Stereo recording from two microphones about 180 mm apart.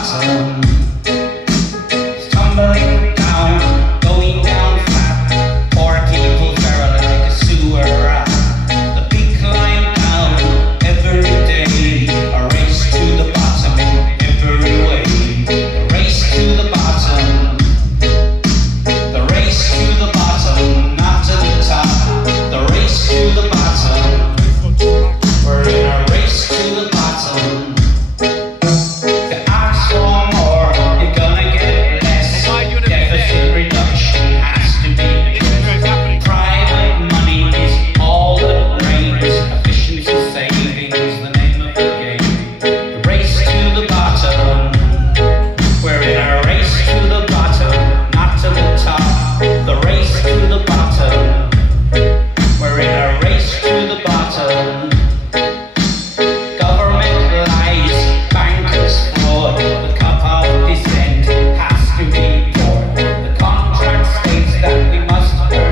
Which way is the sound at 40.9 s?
90° right.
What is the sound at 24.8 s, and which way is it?
Music, 40° right (ahead or behind).